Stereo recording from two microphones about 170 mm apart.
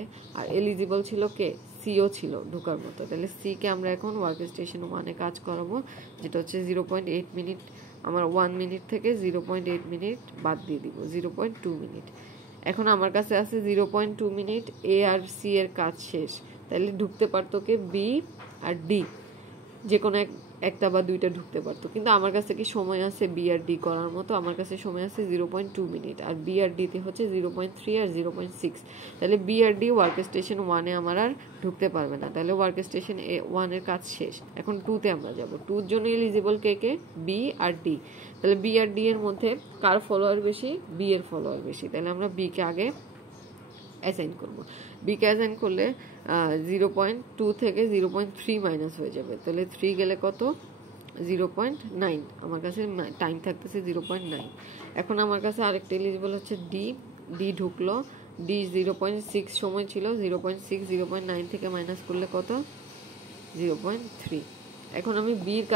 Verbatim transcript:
Are eligible ছিল কে, CO ছিল ঢোকার মতো। তাহলে সিকে আমরা এখন ওয়ার্ক স্টেশন ওয়ানে কাজ করাবো, যেটা হচ্ছে জিরো পয়েন্ট এইট মিনিট। আমার ওয়ান মিনিট থেকে জিরো পয়েন্ট এইট মিনিট বাদ দিয়ে দিব, জিরো পয়েন্ট টু মিনিট। এখন আমার কাছে আছে জিরো পয়েন্ট টু মিনিট, এ আর সি এর কাজ শেষ। তাহলে ঢুকতে পারতো কে, বি আর ডি, যে কোনো একটা বা দুইটা ঢুকতে পারতো। কিন্তু আমার কাছে কি সময় আছে বি আর ডি করার মতো? আমার কাছে সময় আছে জিরো পয়েন্ট টু মিনিট, আর বি আর ডিতে হচ্ছে জিরো পয়েন্ট থ্রি আর জিরো পয়েন্ট সিক্স। তাহলে বি আর ডি ওয়ার্ক স্টেশন ওয়ানে আমার আর ঢুকতে পারবে না। তাহলে ওয়ার্ক স্টেশন এ ওয়ানের কাজ শেষ। এখন টুতে আমরা যাব। টুর জন্য এলিজিবল কে কে, বি আর ডি। তাহলে বি আর ডি এর মধ্যে কার ফলোয়ার বেশি? বি এর ফলোয়ার বেশি। তাহলে আমরা বি কে আগে অ্যাসাইন করবো। বি কে অ্যাসাইন করলে জিরো পয়েন্ট টু থেকে জিরো পয়েন্ট থ্রি মাইনাস হয়ে যাবে। তাহলে থ্রি গেলে কত? Zero point nine. আমার কাছে টাইম থাকতেছে জিরো পয়েন্ট নাইন। এখন আমার কাছে আরেকটা এলিজিবল হচ্ছে ডি। ডি ঢুকলো, ডি জিরো পয়েন্ট সিক্স সময় ছিল, zero point six zero point nine থেকে মাইনাস করলে কত? Zero point three. এখন আমি বির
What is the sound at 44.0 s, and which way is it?
A woman's voice, 40° right (ahead or behind).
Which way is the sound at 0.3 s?
40° right (ahead or behind).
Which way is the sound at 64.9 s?
40° right (ahead or behind).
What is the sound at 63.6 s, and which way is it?
A woman's voice, 50° right (ahead or behind).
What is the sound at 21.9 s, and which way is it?
A woman's voice, 40° right (ahead or behind).